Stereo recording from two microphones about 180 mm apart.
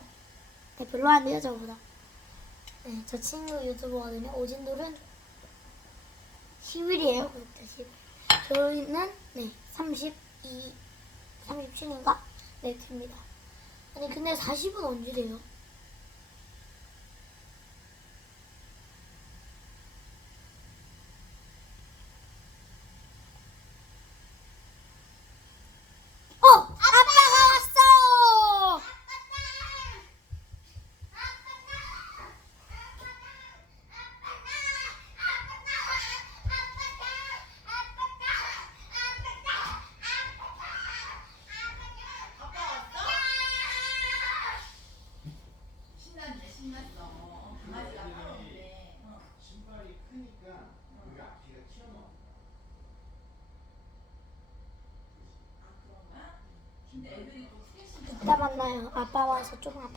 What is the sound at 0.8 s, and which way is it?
A child's voice, 15° right (ahead or behind).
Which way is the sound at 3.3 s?
15° right (ahead or behind).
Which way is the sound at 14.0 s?
15° right (ahead or behind).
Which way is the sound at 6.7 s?
15° right (ahead or behind).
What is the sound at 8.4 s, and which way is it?
A child's voice, 15° right (ahead or behind).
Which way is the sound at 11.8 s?
15° right (ahead or behind).